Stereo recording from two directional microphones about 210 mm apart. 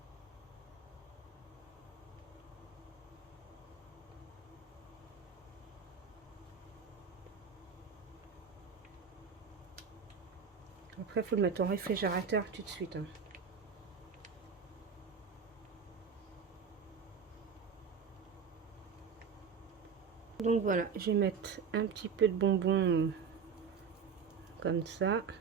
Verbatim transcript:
Après, il faut le mettre en réfrigérateur tout de suite. Hein. Donc voilà, je vais mettre un petit peu de bonbons euh, comme ça.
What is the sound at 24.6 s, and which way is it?
Speech, 55° right (ahead or behind).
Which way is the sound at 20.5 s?
40° right (ahead or behind).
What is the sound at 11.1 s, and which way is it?
Speech, 50° right (ahead or behind).